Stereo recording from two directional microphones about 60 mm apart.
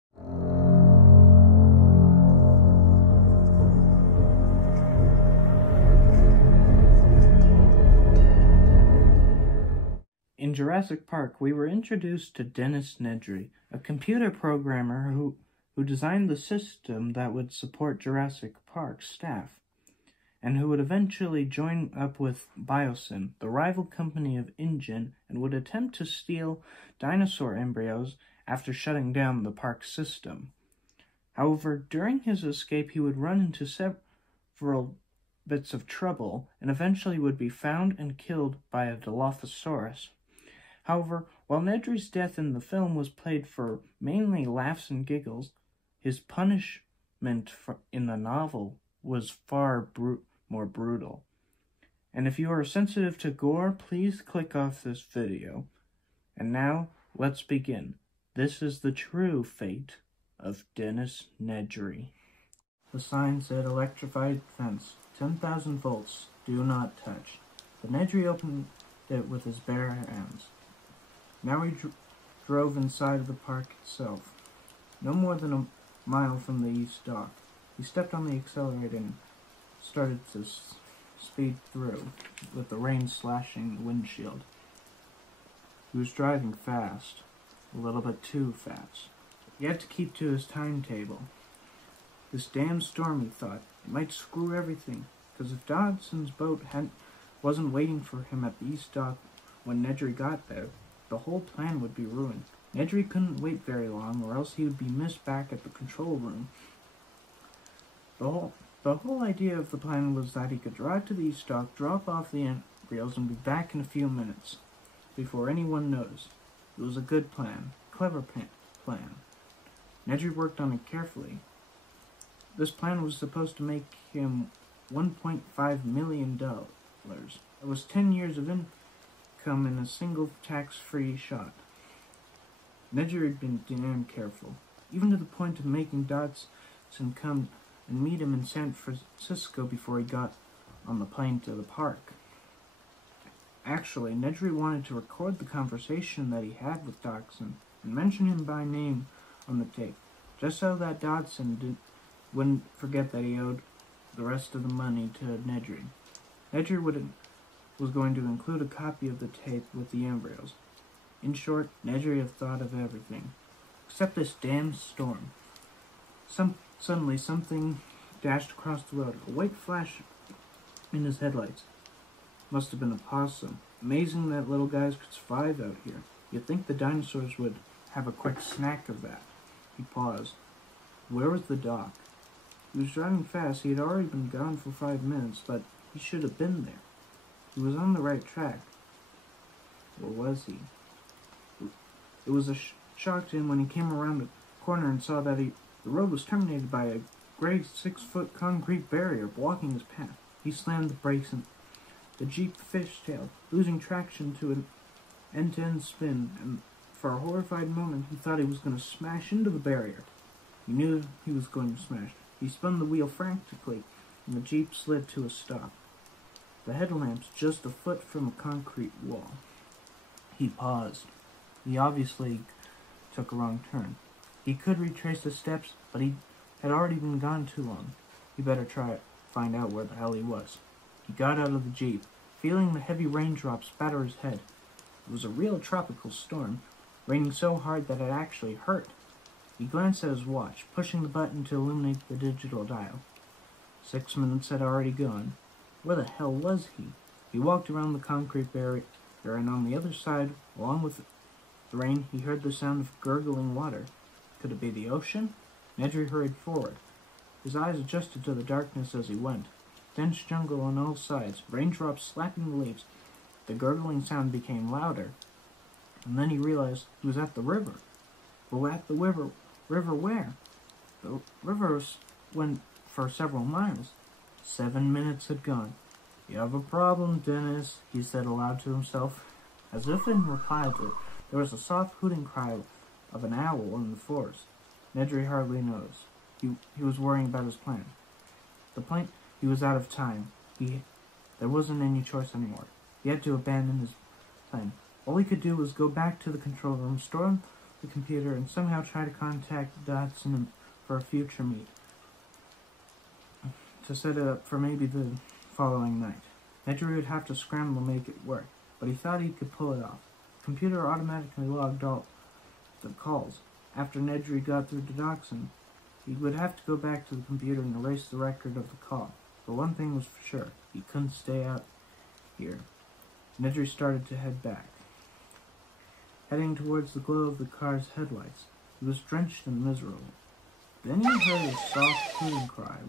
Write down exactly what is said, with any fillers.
In Jurassic Park, we were introduced to Dennis Nedry, a computer programmer who, who designed the system that would support Jurassic Park staff, and who would eventually join up with Biosyn, the rival company of InGen, and would attempt to steal dinosaur embryos after shutting down the park system. However, during his escape, he would run into several bits of trouble, and eventually would be found and killed by a Dilophosaurus. However, while Nedry's death in the film was played for mainly laughs and giggles, his punishment for, in the novel was far bru more brutal. And if you are sensitive to gore, please click off this video. And now, let's begin. This is the true fate of Dennis Nedry. The sign said, "Electrified fence, ten thousand volts, do not touch." But Nedry opened it with his bare hands. Now he dr drove inside of the park itself, no more than a mile from the east dock. He stepped on the accelerator and started to s speed through, with the rain slashing the windshield. He was driving fast, a little bit too fast. He had to keep to his timetable. This damn storm, he thought, it might screw everything, because if Dodson's boat hadn't, wasn't waiting for him at the east dock when Nedry got there, the whole plan would be ruined. Nedry couldn't wait very long, or else he would be missed back at the control room. The whole, the whole idea of the plan was that he could drive to the east dock, drop off the embryos, and be back in a few minutes, before anyone noticed. It was a good plan, clever plan. Nedry worked on it carefully. This plan was supposed to make him one point five million dollars. It was ten years of income in a single tax-free shot. Nedry had been damn careful, even to the point of making Dodson come and meet him in San Francisco before he got on the plane to the park. Actually, Nedry wanted to record the conversation that he had with Dodson and mention him by name on the tape, just so that Dodson didn't, wouldn't forget that he owed the rest of the money to Nedry. Nedry would, was going to include a copy of the tape with the embryos. In short, Nedry had thought of everything, except this damn storm. Some, suddenly, something dashed across the road, a white flash in his headlights. Must have been a possum. Amazing that little guys could survive out here. You'd think the dinosaurs would have a quick snack of that. He paused. Where was the doc? He was driving fast. He had already been gone for five minutes, but he should have been there. He was on the right track. Or was he? It was a sh shock to him when he came around the corner and saw that he, the road was terminated by a gray six-foot concrete barrier blocking his path. He slammed the brakes and the Jeep fishtailed, losing traction to an end-to-end spin, and for a horrified moment he thought he was going to smash into the barrier. He knew he was going to smash. He spun the wheel frantically, and the Jeep slid to a stop. The headlamps just a foot from a concrete wall. He paused. He obviously took a wrong turn. He could retrace the steps, but he had already been gone too long. He better try to find out where the hell he was. He got out of the Jeep, feeling the heavy raindrops spatter his head. It was a real tropical storm, raining so hard that it actually hurt. He glanced at his watch, pushing the button to illuminate the digital dial. Six minutes had already gone. Where the hell was he? He walked around the concrete barrier, and on the other side, along with the rain, he heard the sound of gurgling water. Could it be the ocean? Nedry hurried forward. His eyes adjusted to the darkness as he went. Dense jungle on all sides, raindrops slapping the leaves. The gurgling sound became louder, and then he realized he was at the river. Well, at the river, river where? The river went for several miles. Seven minutes had gone. You have a problem, Dennis, he said aloud to himself. As if in reply to it, there was a soft hooting cry of an owl in the forest. Nedry hardly noticed. He, he was worrying about his plan. The plane, he was out of time. He, there wasn't any choice anymore. He had to abandon his plan. All he could do was go back to the control room, storm the computer, and somehow try to contact Dodson for a future meet. To set it up for maybe the following night. Nedry would have to scramble to make it work, but he thought he could pull it off. The computer automatically logged all the calls. After Nedry got through to Dodson, he would have to go back to the computer and erase the record of the call. But one thing was for sure, he couldn't stay out here. Nedry started to head back, heading towards the glow of the car's headlights. He was drenched and miserable. Then he heard a soft hooting cry.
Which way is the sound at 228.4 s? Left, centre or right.
Left.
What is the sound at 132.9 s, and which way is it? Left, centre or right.
Speech, left.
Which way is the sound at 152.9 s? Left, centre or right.
Left.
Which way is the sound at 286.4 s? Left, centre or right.
Left.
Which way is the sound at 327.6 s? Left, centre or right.
Left.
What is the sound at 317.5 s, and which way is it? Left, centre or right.
Speech, left.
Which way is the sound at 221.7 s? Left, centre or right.
Left.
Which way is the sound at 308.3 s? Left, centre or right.
Left.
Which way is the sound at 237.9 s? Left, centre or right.
Left.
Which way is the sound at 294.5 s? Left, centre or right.
Left.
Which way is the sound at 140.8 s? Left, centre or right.
Left.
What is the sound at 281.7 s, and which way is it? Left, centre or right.
Speech, left.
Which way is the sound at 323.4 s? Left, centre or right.
Left.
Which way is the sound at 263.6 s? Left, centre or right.
Left.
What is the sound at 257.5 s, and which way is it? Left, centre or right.
Speech, left.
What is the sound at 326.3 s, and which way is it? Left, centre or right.
Speech, left.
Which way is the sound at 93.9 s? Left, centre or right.
Left.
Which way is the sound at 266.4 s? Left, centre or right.
Left.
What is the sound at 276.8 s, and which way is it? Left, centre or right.
Speech, left.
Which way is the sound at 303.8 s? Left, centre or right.
Left.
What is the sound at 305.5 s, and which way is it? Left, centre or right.
Speech, left.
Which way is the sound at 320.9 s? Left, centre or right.
Left.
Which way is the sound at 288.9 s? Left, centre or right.
Left.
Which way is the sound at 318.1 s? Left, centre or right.
Left.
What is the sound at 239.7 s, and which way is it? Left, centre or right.
Speech, left.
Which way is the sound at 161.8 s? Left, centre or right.
Left.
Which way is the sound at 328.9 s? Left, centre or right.
Left.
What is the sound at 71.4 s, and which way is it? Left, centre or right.
Speech, left.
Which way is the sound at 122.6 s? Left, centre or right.
Left.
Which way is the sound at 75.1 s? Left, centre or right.
Left.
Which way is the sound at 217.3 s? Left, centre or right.
Left.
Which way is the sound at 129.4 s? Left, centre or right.
Left.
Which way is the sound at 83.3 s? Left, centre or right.
Left.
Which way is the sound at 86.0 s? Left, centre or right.
Left.